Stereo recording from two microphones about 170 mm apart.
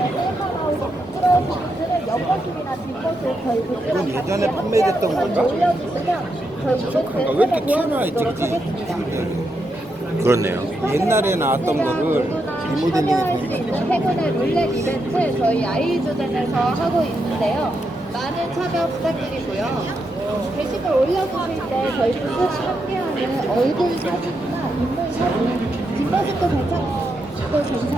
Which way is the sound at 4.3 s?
20° right (ahead or behind).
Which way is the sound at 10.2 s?
15° right (ahead or behind).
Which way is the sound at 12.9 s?
20° right (ahead or behind).